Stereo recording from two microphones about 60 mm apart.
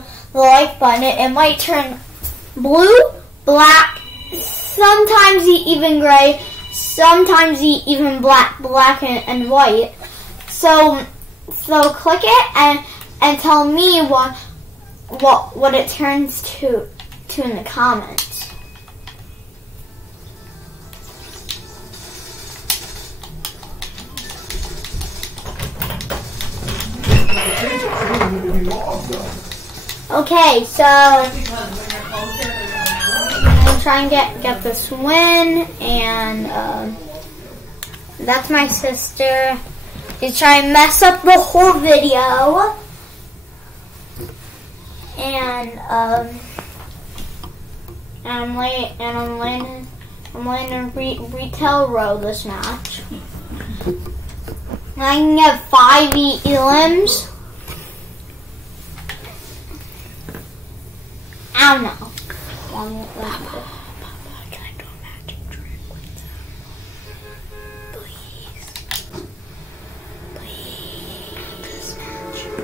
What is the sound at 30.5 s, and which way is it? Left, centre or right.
Speech, left.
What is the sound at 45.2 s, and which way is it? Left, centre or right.
Speech, left.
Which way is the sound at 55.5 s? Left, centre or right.
Left.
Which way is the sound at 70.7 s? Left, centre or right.
Left.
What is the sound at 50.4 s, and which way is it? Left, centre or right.
A woman's voice, left.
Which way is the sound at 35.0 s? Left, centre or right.
Left.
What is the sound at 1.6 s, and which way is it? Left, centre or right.
A woman's voice, centre.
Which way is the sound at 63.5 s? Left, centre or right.
Centre.